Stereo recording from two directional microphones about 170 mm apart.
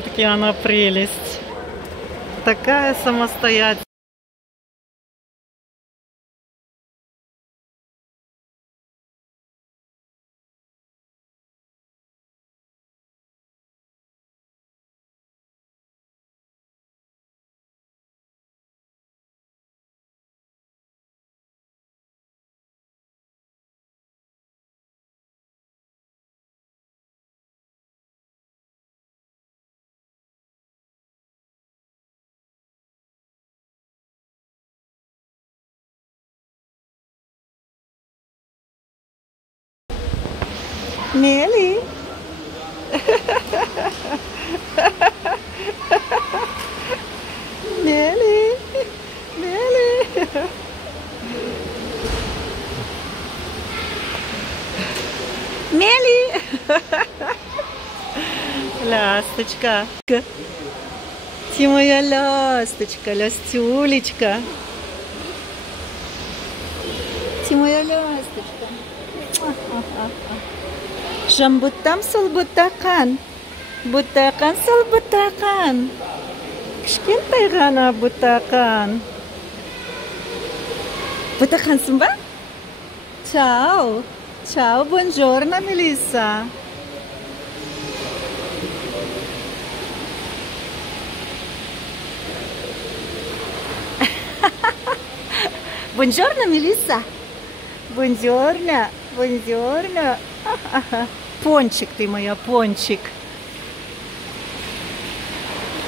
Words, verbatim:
Все-таки она прелесть. Такая самостоятельная. Нелли. Нелли. Нелли. Нелли. Ласточка. Ты моя ласточка, ластюлечка. Ты моя ласточка. Jambuttam sulbutakan, butakan sulbutakan. Kichkintoy g'ana butakan. Butakansan ba? Ciao, ciao, buongiorno Melissa. Buongiorno Melissa. Buongiorno, buongiorno. Пончик ты моя, пончик.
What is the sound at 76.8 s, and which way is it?
Speech, 10° left (ahead or behind).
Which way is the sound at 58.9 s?
5° left (ahead or behind).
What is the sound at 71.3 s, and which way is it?
Speech, 35° left (ahead or behind).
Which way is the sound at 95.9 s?
10° left (ahead or behind).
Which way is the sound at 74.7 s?
10° right (ahead or behind).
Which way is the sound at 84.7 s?
30° left (ahead or behind).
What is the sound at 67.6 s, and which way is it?
A woman's voice, 50° left (ahead or behind).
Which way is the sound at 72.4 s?
15° left (ahead or behind).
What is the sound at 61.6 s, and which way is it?
Speech, 5° left (ahead or behind).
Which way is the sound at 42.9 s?
5° left (ahead or behind).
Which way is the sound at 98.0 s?
15° left (ahead or behind).